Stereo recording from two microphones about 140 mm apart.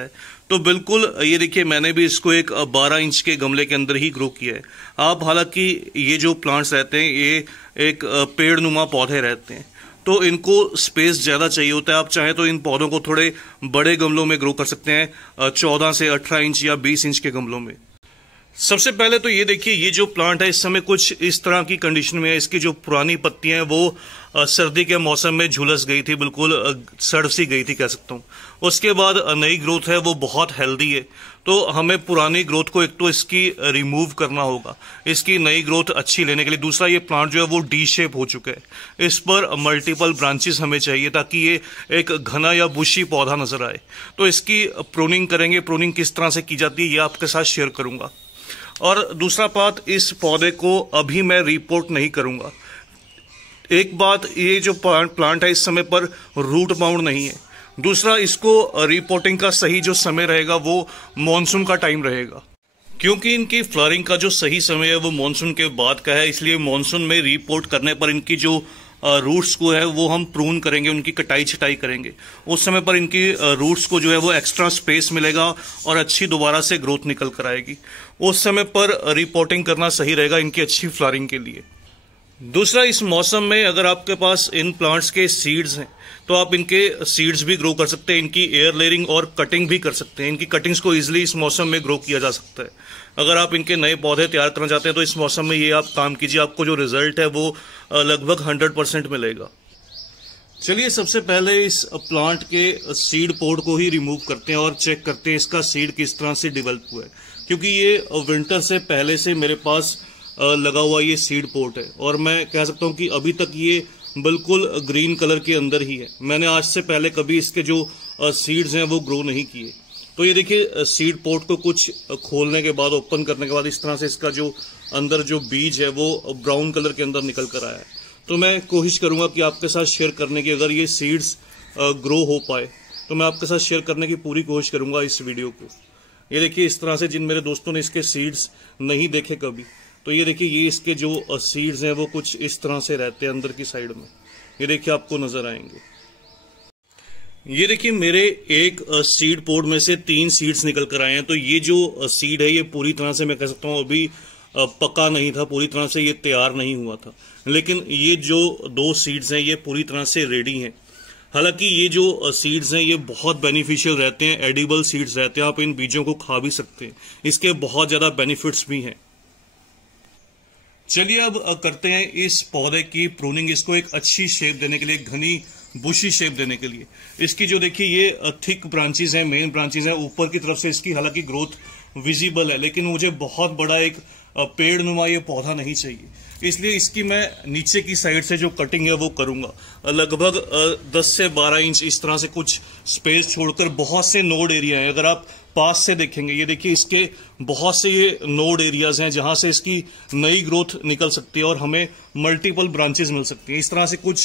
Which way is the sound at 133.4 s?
45° left (ahead or behind).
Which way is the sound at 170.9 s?
80° left.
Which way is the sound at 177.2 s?
90° left.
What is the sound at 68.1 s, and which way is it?
Speech, 5° left (ahead or behind).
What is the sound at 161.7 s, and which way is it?
A man's voice, 45° left (ahead or behind).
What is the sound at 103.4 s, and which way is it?
Speech, 55° left (ahead or behind).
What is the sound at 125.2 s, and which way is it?
A man's voice, 40° left (ahead or behind).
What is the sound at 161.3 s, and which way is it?
Mantra, 45° left (ahead or behind).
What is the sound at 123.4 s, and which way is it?
Speech, 20° left (ahead or behind).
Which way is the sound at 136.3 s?
40° left (ahead or behind).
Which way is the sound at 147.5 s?
40° left (ahead or behind).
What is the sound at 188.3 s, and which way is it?
A man's voice, 80° left.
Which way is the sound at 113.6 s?
50° left (ahead or behind).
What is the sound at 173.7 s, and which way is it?
Speech, 90° left.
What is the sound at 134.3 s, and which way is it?
A man's voice, 45° left (ahead or behind).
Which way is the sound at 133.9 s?
30° left (ahead or behind).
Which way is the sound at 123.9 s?
30° left (ahead or behind).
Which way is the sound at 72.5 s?
10° left (ahead or behind).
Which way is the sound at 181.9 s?
85° left.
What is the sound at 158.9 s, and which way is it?
A man's voice, 45° left (ahead or behind).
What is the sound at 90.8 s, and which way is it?
A man's voice, centre (ahead or behind).